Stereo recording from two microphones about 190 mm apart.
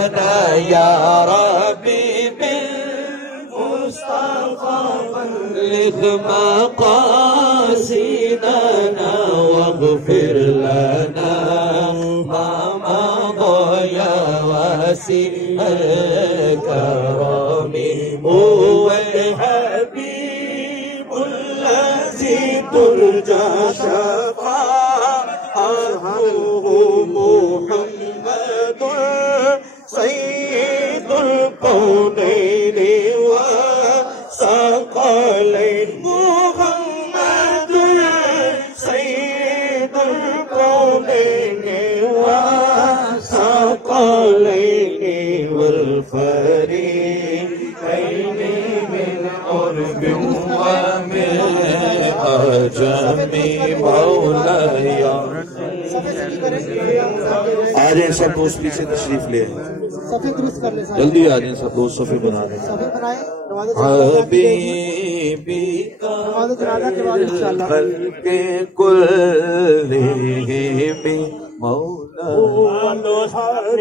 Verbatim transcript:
يا ربي بالمصطفى بلغ مقاصدنا واغفر لنا ما مضى يا واسع الكرم هو الحبيب الذي ترجى شفاعته محمد سيد الكونين وثقلين محمد سيد الكونين وثقلين والفريقين من عرب ومن عجم مولاي आ जाए सब दोस्त पीछे तशरीफ ले जल्दी आ जाए सब दोस्त सफे बना रहे हबीबी के कुल मौला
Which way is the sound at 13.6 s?
40° left (ahead or behind).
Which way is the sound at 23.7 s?
20° right (ahead or behind).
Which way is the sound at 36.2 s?
35° right (ahead or behind).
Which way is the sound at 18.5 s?
35° right (ahead or behind).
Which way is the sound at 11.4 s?
35° right (ahead or behind).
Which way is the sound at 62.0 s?
45° right (ahead or behind).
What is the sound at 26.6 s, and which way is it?
Chant, 45° left (ahead or behind).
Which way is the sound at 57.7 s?
45° right (ahead or behind).